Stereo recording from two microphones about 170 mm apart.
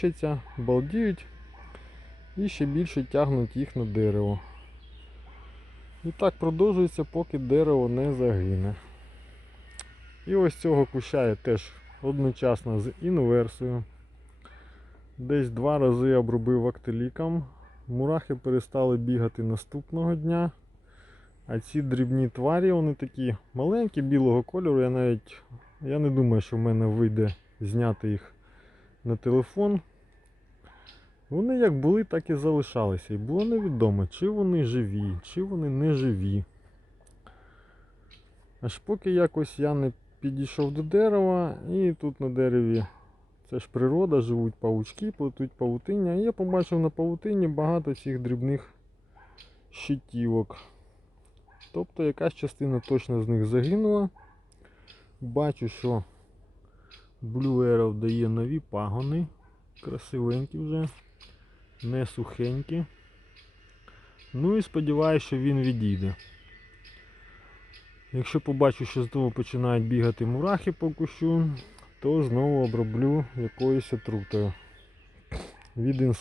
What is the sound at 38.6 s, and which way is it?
Speech, 10° right (ahead or behind).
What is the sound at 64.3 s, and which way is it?
Speech, centre (ahead or behind).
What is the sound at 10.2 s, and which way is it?
Speech, centre (ahead or behind).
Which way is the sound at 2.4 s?
Centre (ahead or behind).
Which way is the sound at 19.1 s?
15° right (ahead or behind).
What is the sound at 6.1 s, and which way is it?
Speech, 5° right (ahead or behind).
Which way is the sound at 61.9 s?
5° left (ahead or behind).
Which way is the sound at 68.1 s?
5° left (ahead or behind).